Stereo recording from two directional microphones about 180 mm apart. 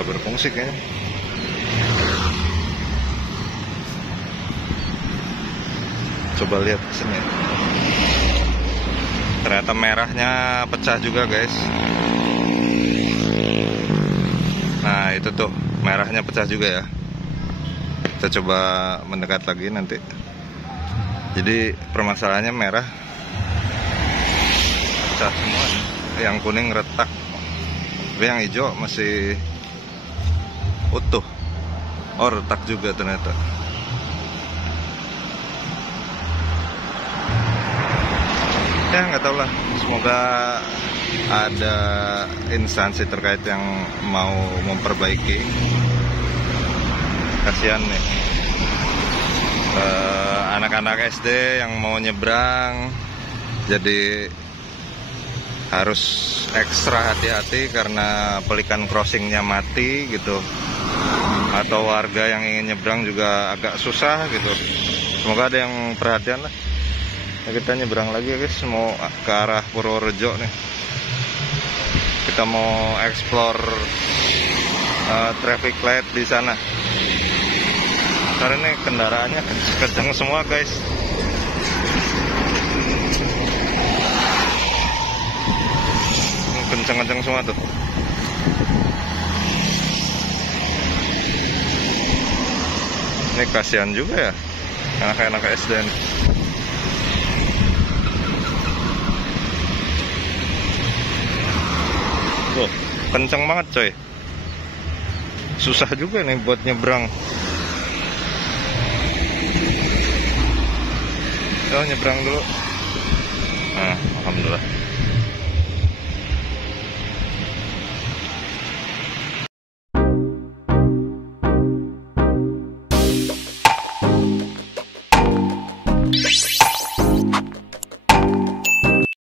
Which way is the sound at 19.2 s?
10° right (ahead or behind).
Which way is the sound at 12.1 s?
50° left (ahead or behind).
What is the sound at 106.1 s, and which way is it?
Speech, 25° right (ahead or behind).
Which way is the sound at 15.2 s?
Centre (ahead or behind).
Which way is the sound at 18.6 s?
20° right (ahead or behind).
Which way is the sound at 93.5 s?
5° right (ahead or behind).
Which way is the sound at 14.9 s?
15° right (ahead or behind).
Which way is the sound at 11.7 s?
40° left (ahead or behind).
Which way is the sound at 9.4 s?
5° left (ahead or behind).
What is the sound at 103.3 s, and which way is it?
Speech, 5° left (ahead or behind).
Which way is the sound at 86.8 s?
Centre (ahead or behind).